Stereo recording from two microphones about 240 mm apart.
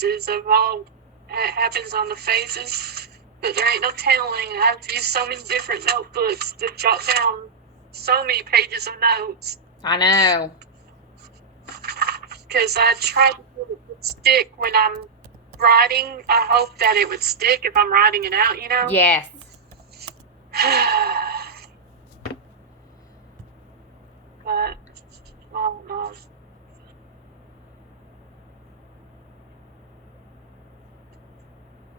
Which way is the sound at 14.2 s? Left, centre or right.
Right.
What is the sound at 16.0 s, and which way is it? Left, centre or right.
Speech, right.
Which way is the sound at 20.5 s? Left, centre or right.
Right.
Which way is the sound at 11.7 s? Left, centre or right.
Right.